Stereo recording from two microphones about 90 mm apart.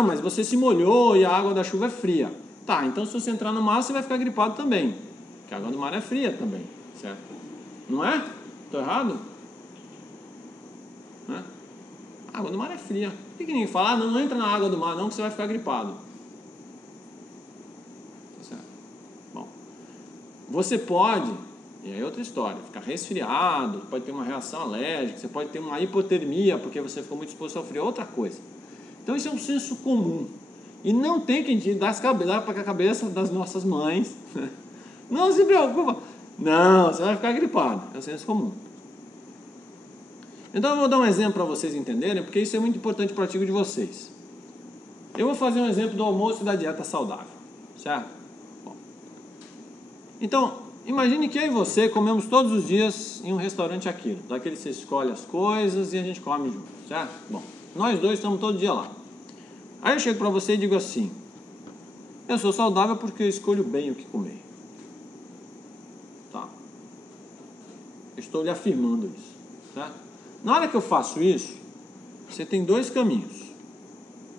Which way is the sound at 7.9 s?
5° left (ahead or behind).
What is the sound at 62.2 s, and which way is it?
A man's voice, 10° left (ahead or behind).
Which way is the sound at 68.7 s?
15° left (ahead or behind).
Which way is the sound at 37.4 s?
15° left (ahead or behind).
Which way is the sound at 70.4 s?
10° left (ahead or behind).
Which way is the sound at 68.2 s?
5° left (ahead or behind).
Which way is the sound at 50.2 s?
10° left (ahead or behind).